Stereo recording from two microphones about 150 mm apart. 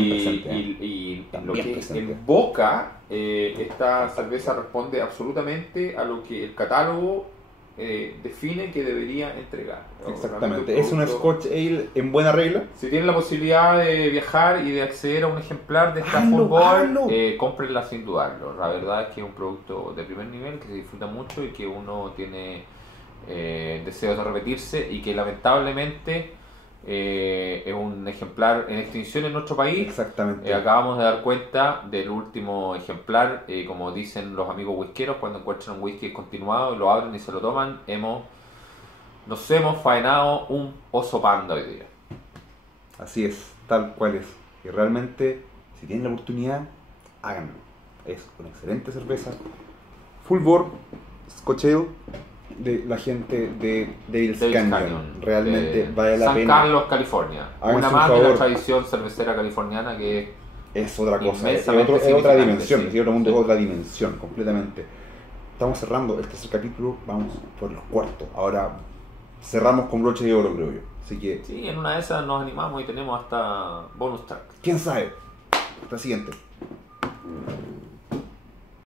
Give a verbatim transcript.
y, y, y lo que es en boca, eh, esta cerveza responde absolutamente a lo que el catálogo eh, define que debería entregar. Exactamente, es una Scotch Ale en buena regla. Si tienen la posibilidad de viajar y de acceder a un ejemplar de esta Full Board, eh, cómprenla sin dudarlo. La verdad es que es un producto de primer nivel que se disfruta mucho y que uno tiene eh, deseos de repetirse, y que lamentablemente eh, es un ejemplar en extinción en nuestro país. Exactamente. Eh, acabamos de dar cuenta del último ejemplar, eh, como dicen los amigos whiskeros, cuando encuentran un whisky continuado, lo abren y se lo toman. Hemos Nos hemos faenado un oso panda hoy día. Así es, tal cual es. Y realmente, si tienen la oportunidad, háganlo. Es una excelente cerveza. Full Board Scotch Ale de la gente de Devil's Canyon. Canyon. Realmente eh, vale la San pena. San Carlos, California. Háganse una más de la tradición cervecera californiana que es otra cosa. Es, otro, es otra dimensión. Sí. Es otro mundo, sí. Es otra dimensión, completamente. Estamos cerrando el tercer capítulo. Vamos por los cuartos. Ahora cerramos con broche de oro, creo yo. Así que sí, en una de esas nos animamos y tenemos hasta bonus track. ¿Quién sabe? Hasta la siguiente.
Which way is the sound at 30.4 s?
20° left (ahead or behind).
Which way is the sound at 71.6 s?
20° left (ahead or behind).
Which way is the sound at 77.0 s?
5° right (ahead or behind).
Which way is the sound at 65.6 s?
5° right (ahead or behind).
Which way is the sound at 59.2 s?
20° left (ahead or behind).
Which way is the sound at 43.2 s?
5° right (ahead or behind).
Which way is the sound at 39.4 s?
25° left (ahead or behind).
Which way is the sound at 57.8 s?
15° left (ahead or behind).